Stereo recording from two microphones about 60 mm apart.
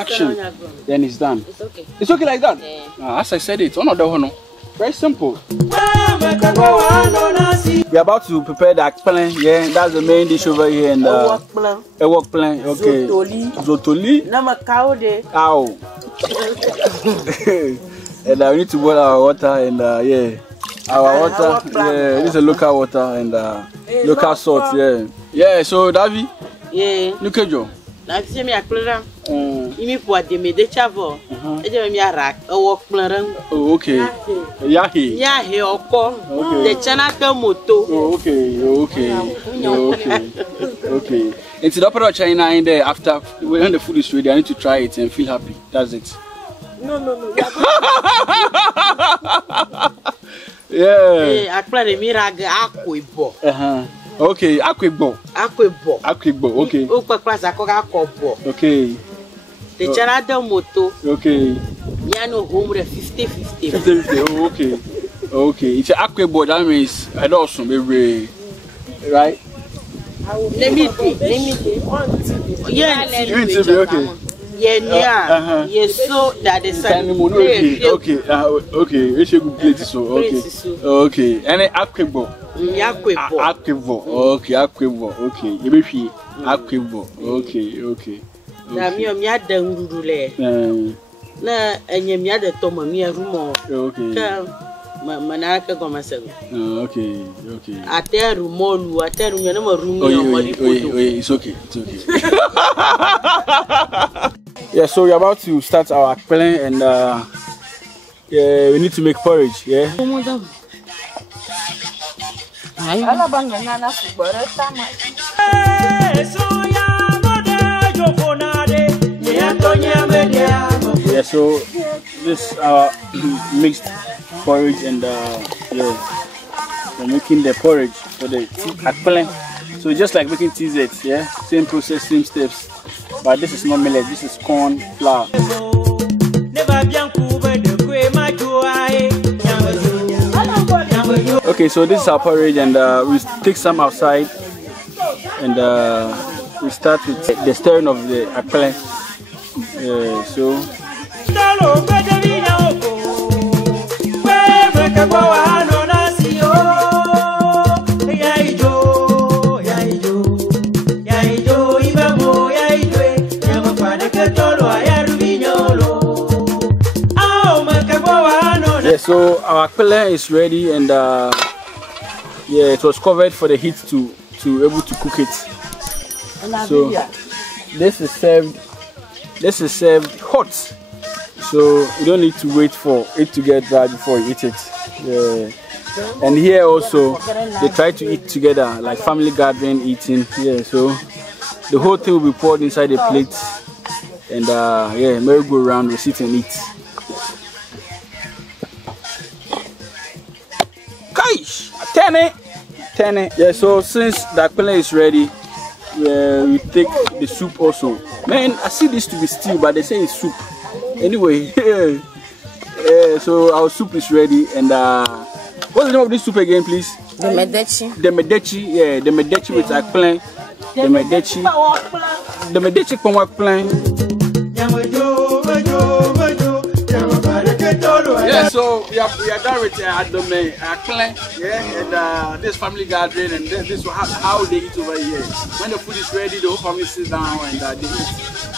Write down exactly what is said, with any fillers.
Action. Then it's done. It's okay. It's okay like that? Yeah. Uh, as I said it, very simple. We are about to prepare the plan. Yeah, that's the main dish over here. And, uh, a work plan. A work plan. Okay. Zotoli. Zotoli. Nama kaude. Ow. And uh, we need to boil our water and uh, yeah. Our water, yeah, this is a local water and uh, hey, local salt, yeah. Yeah, so Davi? Yeah. Look at you. I see me a cleaner. You put the medechavo. I don't mean a rack, a walk plan. Oh, okay. Yahi. Yahi or call. The Chanaka moto. Oh, okay, okay. Okay. Okay. It's the opera China in there after when the food is ready, I need to try it and feel happy. That's it. No, no, no. Yeah. Hey, I plan a miracle aquibo. Uh-huh. Okay, aquibo. Aquibo. Aquibo, okay. Okay. The Charada moto. Okay. Yano home fifty fifty. fifty fifty, oh, okay. Okay. It's an aquibo, that means I don't know, maybe. Right? Let me see. Let me see. Yeah, let me see. Okay. Yeah, yeah. Uh-huh. Yes, so that is okay. Okay, uh, okay. We should go play this. So, okay, okay. And aquibo. Aquibo. Aquibo. Okay, aquibo. Okay. You be free. Aquibo. Okay, okay. Na mi o mi adangurule. Na enye mi adetomo mi erumo. Okay. Ma manaka koma sego. Okay, okay. Ateru molu, ateru mi na mo rumo yo moli foto. It's okay. It's okay. Yeah, so we're about to start our plan and uh, yeah, we need to make porridge, yeah? Yeah, so this uh mixed porridge and uh, yeah, we're making the porridge for the akpelen. So just like making T Z, yeah, same process, same steps. But this is not millet, this is corn flour. Okay, so this is our porridge and uh, we take some outside and uh, we start with the stirring of the akpelen. Uh, so yeah, so our akpelen is ready and uh, yeah, it was covered for the heat to to able to cook it. So this is served. This is served hot, so you don't need to wait for it to get dry before you eat it. Yeah. And here also they try to eat together, like family gathering eating. Yeah, so the whole thing will be poured inside the plate, and uh, yeah, merry go around, we sit and eat. Kaish, ten it, ten it. Yeah, so since the akpelen is ready, yeah, we take the soup also. Man, I see this to be stew, but they say it's soup. Anyway, yeah, yeah, so our soup is ready, and uh, what's the name of this soup again, please? The medechi. The medechi, yeah, the medechi with akpelen. The medechi. The medechi from akpelen. Yeah, so we are we are done with uh, the akpelen, yeah, and uh, this family gathering, and this, this is how, how they eat over here. When the food is ready, the whole family sits down and uh, they eat.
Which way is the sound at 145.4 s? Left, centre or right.
Centre.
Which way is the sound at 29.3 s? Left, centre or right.
Centre.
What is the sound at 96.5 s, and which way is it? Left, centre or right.
Snicker, centre.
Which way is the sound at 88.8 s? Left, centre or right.
Centre.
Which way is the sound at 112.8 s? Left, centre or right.
Centre.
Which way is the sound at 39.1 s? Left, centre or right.
Left.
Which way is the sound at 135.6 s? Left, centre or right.
Centre.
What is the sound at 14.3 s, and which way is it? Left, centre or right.
Speech, right.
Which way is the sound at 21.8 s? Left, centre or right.
Centre.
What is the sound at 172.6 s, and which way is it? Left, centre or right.
Speech, centre.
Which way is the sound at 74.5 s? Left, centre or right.
Centre.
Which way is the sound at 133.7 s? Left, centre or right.
Left.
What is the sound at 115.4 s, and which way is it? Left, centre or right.
Music, centre.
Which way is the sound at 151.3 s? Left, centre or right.
Centre.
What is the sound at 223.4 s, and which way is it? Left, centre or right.
Music, centre.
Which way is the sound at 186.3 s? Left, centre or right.
Centre.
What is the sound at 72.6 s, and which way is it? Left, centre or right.
Speech, centre.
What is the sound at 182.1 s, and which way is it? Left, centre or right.
Speech, centre.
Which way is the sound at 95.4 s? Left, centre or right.
Centre.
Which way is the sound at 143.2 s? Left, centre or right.
Centre.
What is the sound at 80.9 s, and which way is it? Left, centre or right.
Speech, centre.